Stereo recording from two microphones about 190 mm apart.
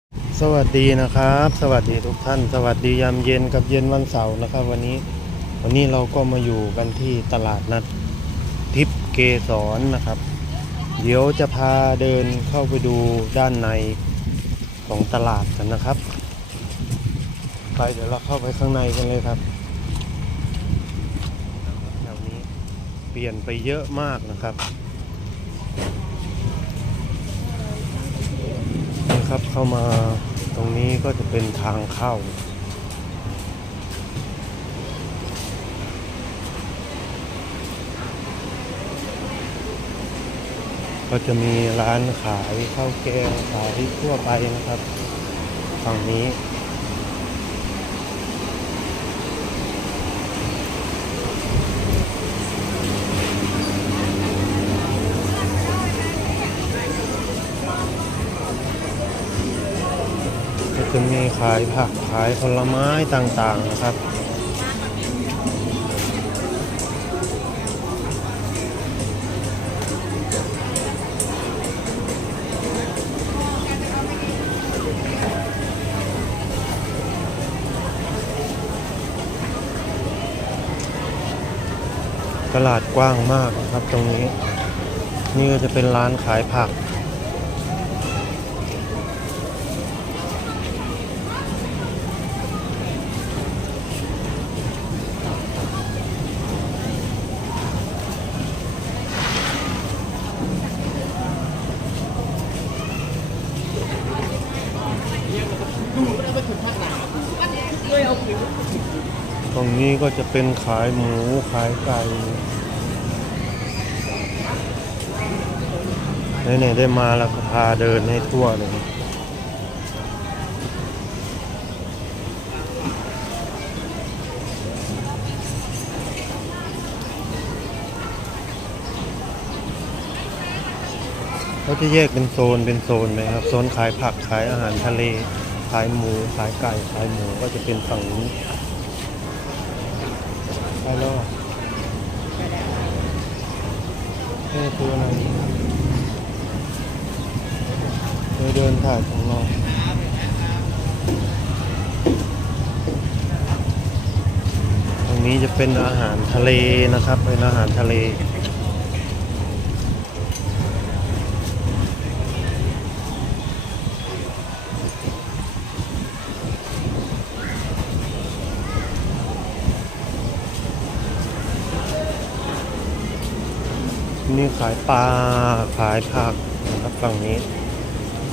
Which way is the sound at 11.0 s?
15° left (ahead or behind).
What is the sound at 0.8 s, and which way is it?
Speech, centre (ahead or behind).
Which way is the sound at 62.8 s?
5° left (ahead or behind).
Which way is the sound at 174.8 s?
Centre (ahead or behind).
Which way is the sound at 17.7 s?
30° left (ahead or behind).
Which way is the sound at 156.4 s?
5° left (ahead or behind).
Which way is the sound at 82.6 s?
5° left (ahead or behind).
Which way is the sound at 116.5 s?
15° left (ahead or behind).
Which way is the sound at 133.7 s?
Centre (ahead or behind).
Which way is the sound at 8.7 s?
5° left (ahead or behind).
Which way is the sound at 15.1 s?
10° left (ahead or behind).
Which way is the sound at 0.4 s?
25° left (ahead or behind).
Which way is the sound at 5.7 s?
30° left (ahead or behind).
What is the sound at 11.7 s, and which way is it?
Speech, 30° left (ahead or behind).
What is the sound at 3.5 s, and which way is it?
Speech, 30° left (ahead or behind).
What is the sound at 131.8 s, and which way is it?
Speech, 5° left (ahead or behind).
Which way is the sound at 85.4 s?
10° left (ahead or behind).